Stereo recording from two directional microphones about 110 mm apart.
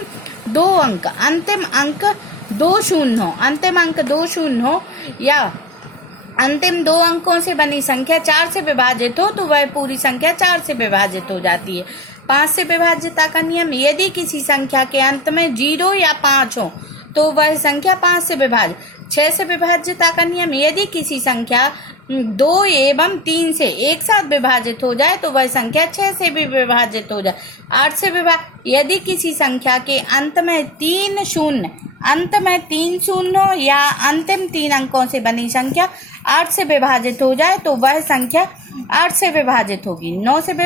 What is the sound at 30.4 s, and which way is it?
A woman's voice, 25° left (ahead or behind).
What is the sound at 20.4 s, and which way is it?
A woman's voice, 35° left (ahead or behind).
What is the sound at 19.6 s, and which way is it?
A woman's voice, 30° left (ahead or behind).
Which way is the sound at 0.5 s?
30° left (ahead or behind).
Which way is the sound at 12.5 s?
30° left (ahead or behind).